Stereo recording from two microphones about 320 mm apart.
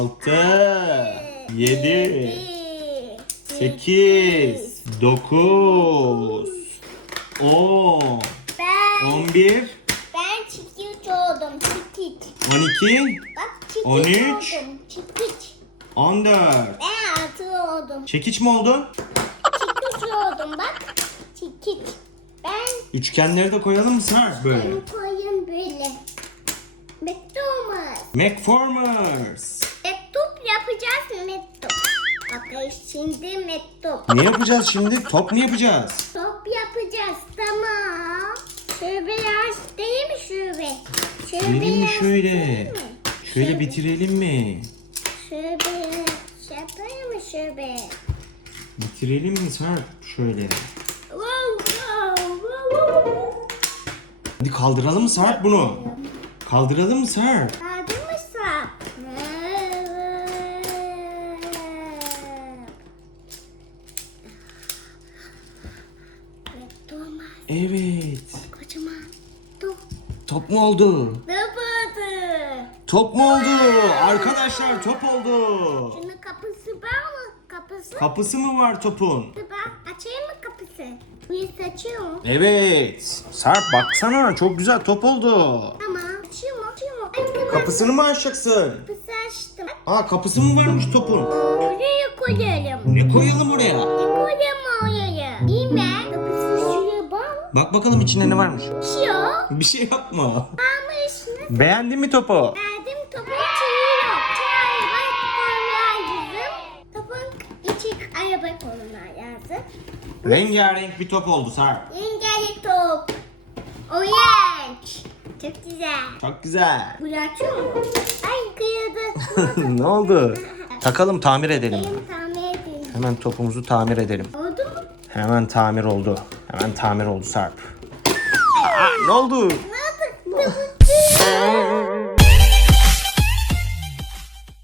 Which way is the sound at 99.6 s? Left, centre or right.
Left.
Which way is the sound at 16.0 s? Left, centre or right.
Left.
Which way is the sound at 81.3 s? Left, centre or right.
Centre.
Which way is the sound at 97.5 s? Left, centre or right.
Left.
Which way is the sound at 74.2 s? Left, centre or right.
Left.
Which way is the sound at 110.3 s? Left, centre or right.
Centre.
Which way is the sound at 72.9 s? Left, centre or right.
Centre.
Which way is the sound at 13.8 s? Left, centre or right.
Left.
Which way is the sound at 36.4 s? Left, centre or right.
Centre.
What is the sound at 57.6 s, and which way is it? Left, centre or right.
Hands, centre.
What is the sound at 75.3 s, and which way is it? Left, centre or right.
Speech, left.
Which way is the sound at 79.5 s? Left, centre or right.
Centre.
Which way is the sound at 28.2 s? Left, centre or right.
Left.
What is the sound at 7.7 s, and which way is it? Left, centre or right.
Speech, left.